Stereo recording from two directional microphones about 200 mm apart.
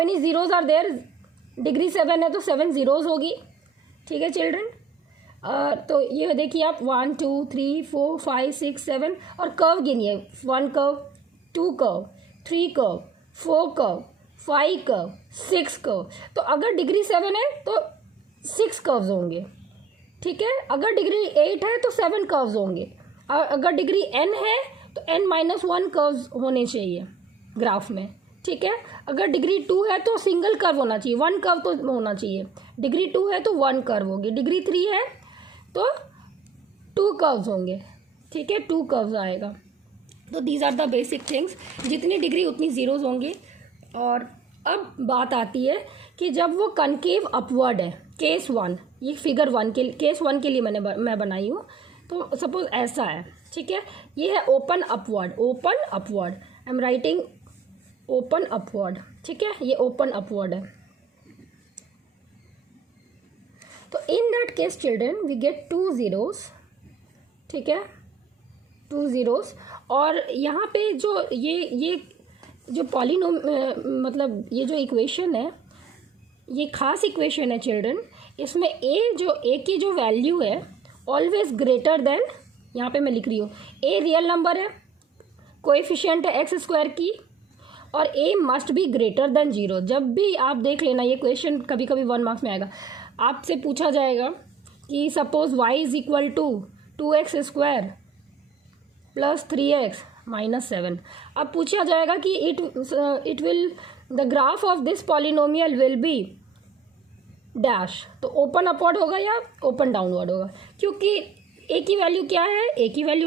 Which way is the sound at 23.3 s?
20° right (ahead or behind).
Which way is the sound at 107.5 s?
25° right (ahead or behind).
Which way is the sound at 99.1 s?
25° right (ahead or behind).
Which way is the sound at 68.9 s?
15° right (ahead or behind).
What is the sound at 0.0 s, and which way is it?
A woman's voice, 20° right (ahead or behind).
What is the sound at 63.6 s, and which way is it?
A woman's voice, 20° right (ahead or behind).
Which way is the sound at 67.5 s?
20° right (ahead or behind).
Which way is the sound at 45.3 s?
25° right (ahead or behind).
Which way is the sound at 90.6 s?
25° right (ahead or behind).